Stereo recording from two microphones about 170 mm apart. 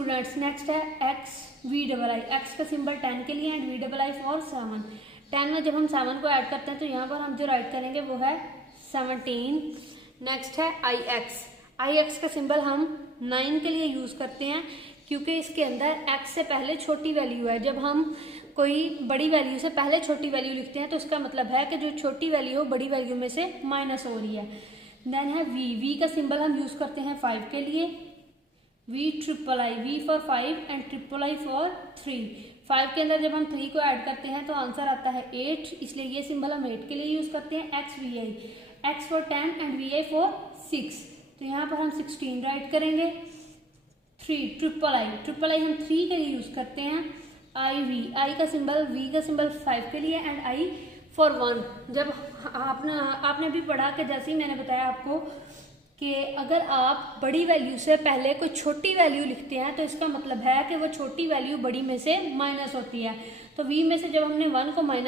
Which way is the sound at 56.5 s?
40° right (ahead or behind).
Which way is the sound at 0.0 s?
35° right (ahead or behind).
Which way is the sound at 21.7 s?
35° right (ahead or behind).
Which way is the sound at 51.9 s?
20° right (ahead or behind).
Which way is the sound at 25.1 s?
35° right (ahead or behind).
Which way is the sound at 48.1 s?
30° right (ahead or behind).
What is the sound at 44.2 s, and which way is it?
A woman's voice, 35° right (ahead or behind).